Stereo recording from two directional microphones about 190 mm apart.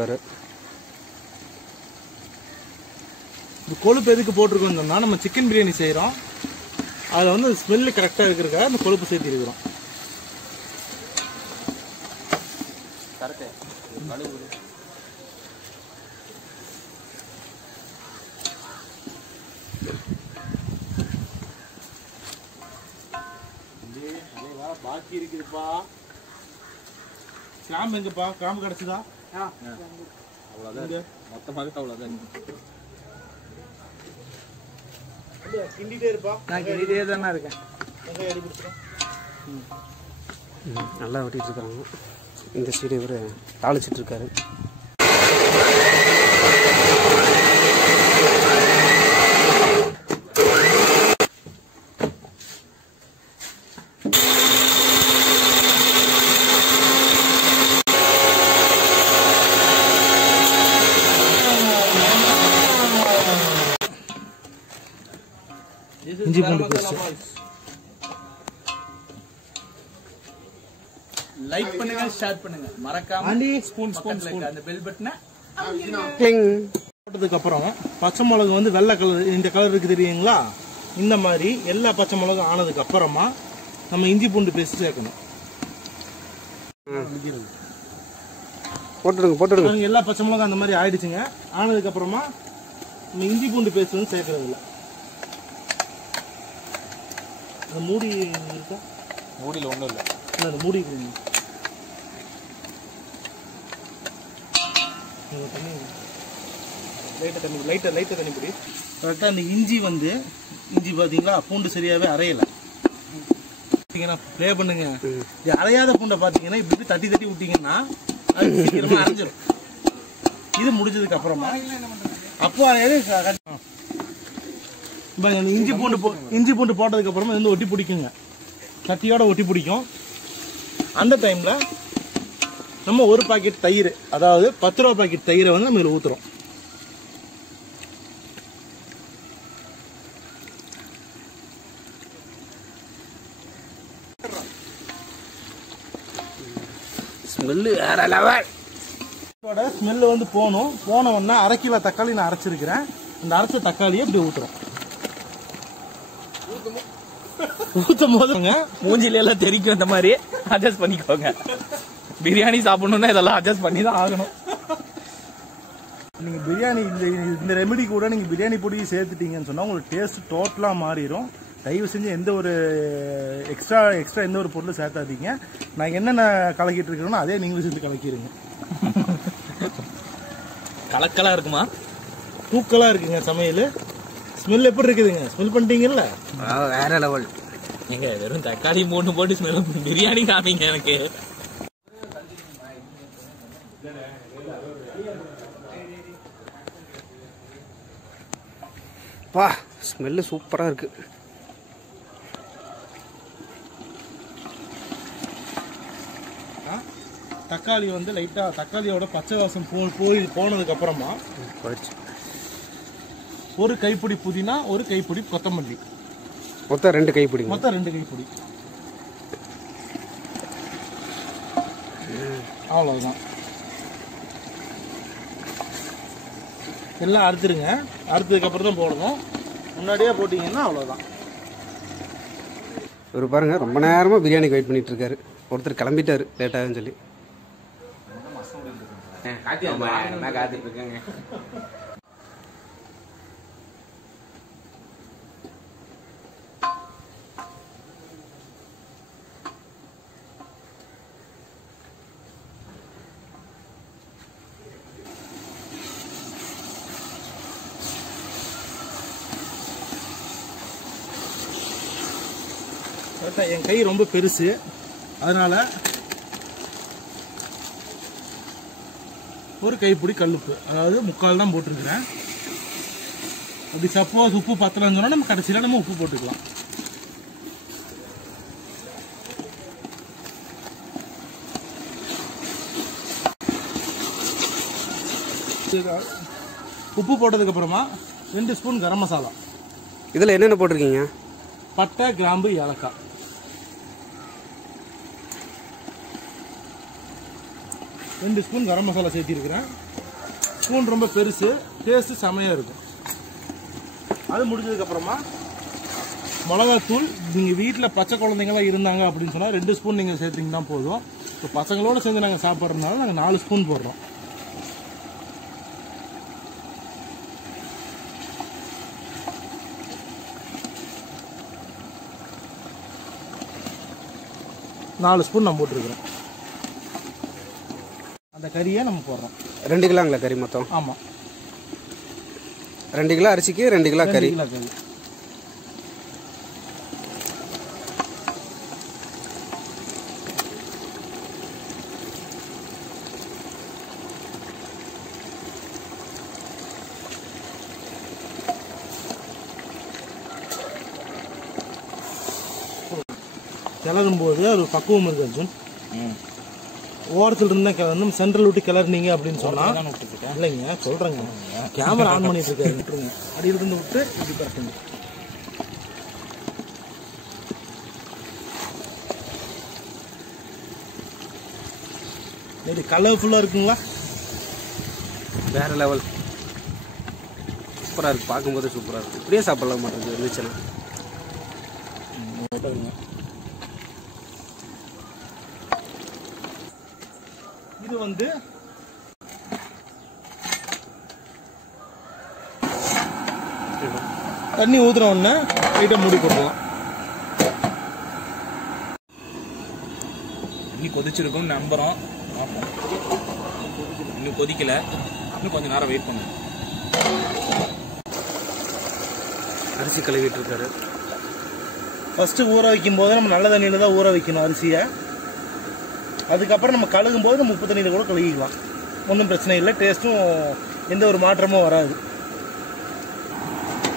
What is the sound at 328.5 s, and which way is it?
Speech, 50° left (ahead or behind).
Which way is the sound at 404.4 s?
60° left (ahead or behind).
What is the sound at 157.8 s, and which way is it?
Speech, 30° left (ahead or behind).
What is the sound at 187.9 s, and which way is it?
A man's voice, 25° left (ahead or behind).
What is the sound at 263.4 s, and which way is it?
Speech, 50° left (ahead or behind).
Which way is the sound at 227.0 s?
60° left (ahead or behind).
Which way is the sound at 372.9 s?
50° left (ahead or behind).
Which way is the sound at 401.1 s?
60° left (ahead or behind).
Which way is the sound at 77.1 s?
55° left (ahead or behind).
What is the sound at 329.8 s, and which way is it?
Speech, centre (ahead or behind).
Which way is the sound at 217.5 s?
20° left (ahead or behind).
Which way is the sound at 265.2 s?
65° left (ahead or behind).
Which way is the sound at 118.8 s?
55° left (ahead or behind).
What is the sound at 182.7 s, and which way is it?
Speech, 35° left (ahead or behind).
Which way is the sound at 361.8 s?
30° left (ahead or behind).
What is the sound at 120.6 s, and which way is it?
Speech, 60° left (ahead or behind).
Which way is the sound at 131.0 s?
30° left (ahead or behind).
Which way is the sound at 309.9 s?
20° left (ahead or behind).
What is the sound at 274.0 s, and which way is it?
Speech, 70° left (ahead or behind).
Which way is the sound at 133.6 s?
20° left (ahead or behind).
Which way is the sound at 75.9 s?
5° right (ahead or behind).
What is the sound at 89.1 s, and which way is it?
A man's voice, 5° left (ahead or behind).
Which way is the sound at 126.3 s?
20° left (ahead or behind).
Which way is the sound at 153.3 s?
25° left (ahead or behind).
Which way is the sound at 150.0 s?
30° left (ahead or behind).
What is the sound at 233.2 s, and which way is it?
A man's voice, 5° left (ahead or behind).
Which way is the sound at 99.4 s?
5° right (ahead or behind).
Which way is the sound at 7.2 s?
50° left (ahead or behind).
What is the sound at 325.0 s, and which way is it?
Speech, 20° left (ahead or behind).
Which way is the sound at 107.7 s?
50° left (ahead or behind).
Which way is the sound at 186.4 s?
Centre (ahead or behind).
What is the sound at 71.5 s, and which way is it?
A man's voice, 5° left (ahead or behind).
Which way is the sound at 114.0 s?
55° left (ahead or behind).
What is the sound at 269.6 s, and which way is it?
Speech, 60° left (ahead or behind).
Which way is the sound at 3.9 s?
55° left (ahead or behind).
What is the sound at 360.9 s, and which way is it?
Speech, 45° left (ahead or behind).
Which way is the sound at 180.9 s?
30° left (ahead or behind).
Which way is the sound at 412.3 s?
65° left (ahead or behind).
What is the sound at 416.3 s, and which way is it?
Speech, 60° left (ahead or behind).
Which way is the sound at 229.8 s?
Centre (ahead or behind).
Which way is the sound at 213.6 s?
25° left (ahead or behind).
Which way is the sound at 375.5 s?
Centre (ahead or behind).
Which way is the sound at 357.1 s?
35° left (ahead or behind).